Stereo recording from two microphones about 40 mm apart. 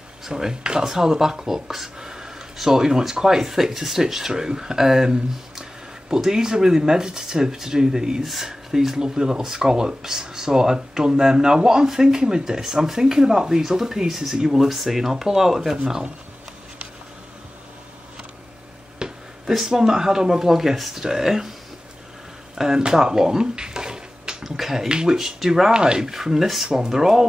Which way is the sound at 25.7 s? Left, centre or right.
Right.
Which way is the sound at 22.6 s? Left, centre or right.
Centre.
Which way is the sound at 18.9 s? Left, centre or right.
Centre.